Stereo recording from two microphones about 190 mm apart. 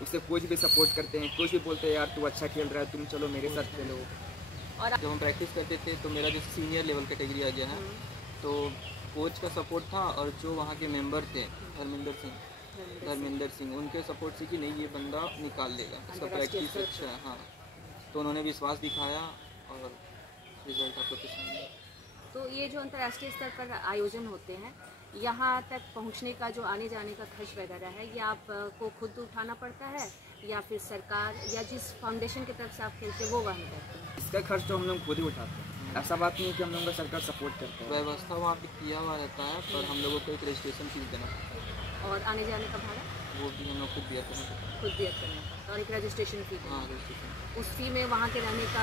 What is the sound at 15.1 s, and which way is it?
Speech, 25° left (ahead or behind).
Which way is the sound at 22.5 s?
15° right (ahead or behind).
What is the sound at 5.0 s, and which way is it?
Speech, 25° left (ahead or behind).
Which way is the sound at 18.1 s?
25° left (ahead or behind).